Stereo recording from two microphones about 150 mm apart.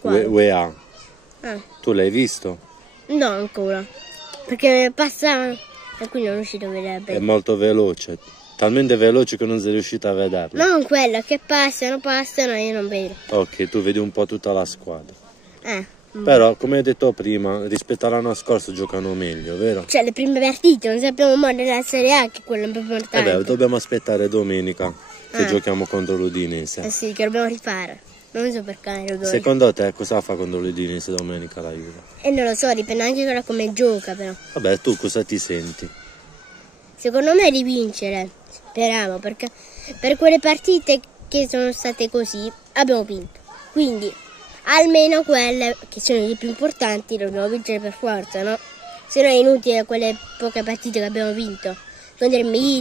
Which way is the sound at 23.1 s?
30° left (ahead or behind).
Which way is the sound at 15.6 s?
10° right (ahead or behind).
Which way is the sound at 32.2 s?
15° right (ahead or behind).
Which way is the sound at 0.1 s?
25° left (ahead or behind).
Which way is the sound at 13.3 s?
25° left (ahead or behind).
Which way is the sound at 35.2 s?
25° left (ahead or behind).